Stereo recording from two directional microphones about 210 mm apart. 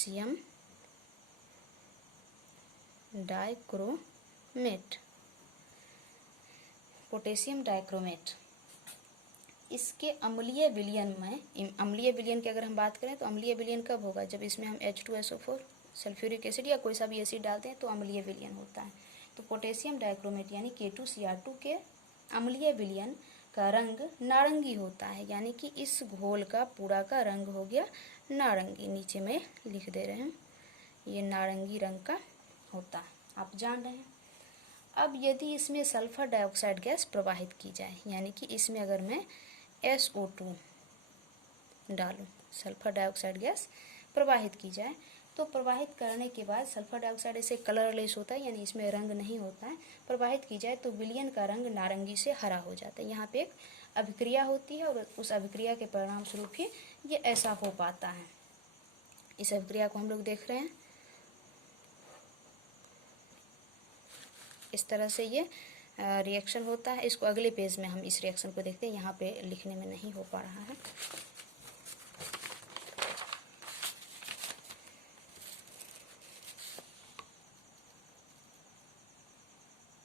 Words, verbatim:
Potassium dichromate. Potassium dichromate इसके अम्लीय विलयन में, अम्लीय विलयन की अगर हम बात करें तो अम्लीय विलयन कब होगा, जब इसमें हम H two S O four sulphuric acid या कोई सा भी एसिड डालते हैं तो अम्लीय विलयन होता है। तो पोटेशियम डाइक्रोमेट यानी के टू सी आर टू के अम्लीय विलयन का रंग नारंगी होता है, यानी कि इस घोल का पूरा का रंग हो गया नारंगी। नीचे में लिख दे रहे हैं ये नारंगी रंग का होता है, आप जान रहे हैं। अब यदि इसमें सल्फर डाइऑक्साइड गैस प्रवाहित की जाए, यानी कि इसमें अगर मैं एस ओ टू डालूं, सल्फर डाइऑक्साइड गैस प्रवाहित की जाए, तो प्रवाहित करने के बाद सल्फर डाइऑक्साइड ऐसे कलरलेस होता है, यानी इसमें रंग नहीं होता है। प्रवाहित की जाए तो विलयन का रंग नारंगी से हरा हो जाता है। यहाँ पे एक अभिक्रिया होती है और उस अभिक्रिया के परिणाम स्वरूप ही ये ऐसा हो पाता है। इस अभिक्रिया को हम लोग देख रहे हैं, इस तरह से ये रिएक्शन होता है। इसको अगले पेज में हम इस रिएक्शन को देखते हैं, यहाँ पे लिखने में नहीं हो पा रहा है।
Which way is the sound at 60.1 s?
50° right (ahead or behind).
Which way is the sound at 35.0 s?
50° right (ahead or behind).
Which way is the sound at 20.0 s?
50° right (ahead or behind).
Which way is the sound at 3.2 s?
50° right (ahead or behind).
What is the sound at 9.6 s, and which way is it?
A woman's voice, 45° right (ahead or behind).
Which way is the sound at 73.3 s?
25° right (ahead or behind).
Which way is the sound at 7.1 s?
45° right (ahead or behind).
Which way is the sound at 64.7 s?
40° right (ahead or behind).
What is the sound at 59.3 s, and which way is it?
Speech, 45° right (ahead or behind).